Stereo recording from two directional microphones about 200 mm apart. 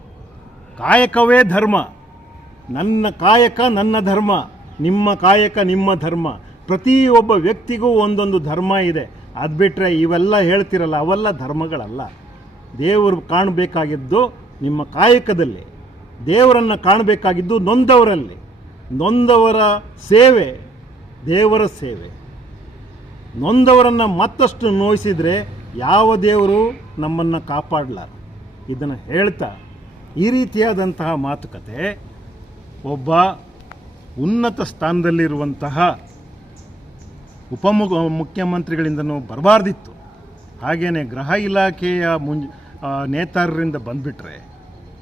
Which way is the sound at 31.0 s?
5° left (ahead or behind).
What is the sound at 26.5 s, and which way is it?
A man's voice, 5° left (ahead or behind).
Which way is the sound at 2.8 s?
25° left (ahead or behind).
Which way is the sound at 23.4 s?
30° left (ahead or behind).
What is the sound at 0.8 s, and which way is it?
A man's voice, 5° left (ahead or behind).